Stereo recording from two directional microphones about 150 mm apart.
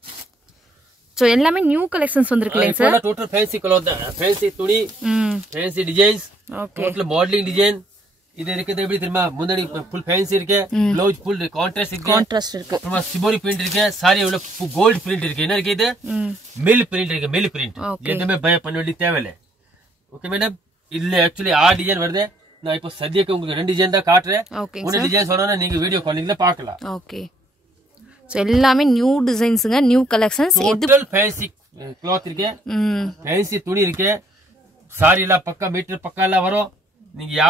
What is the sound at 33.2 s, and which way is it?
A woman's voice, 20° right (ahead or behind).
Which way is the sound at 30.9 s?
15° right (ahead or behind).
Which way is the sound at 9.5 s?
25° right (ahead or behind).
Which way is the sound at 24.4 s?
5° right (ahead or behind).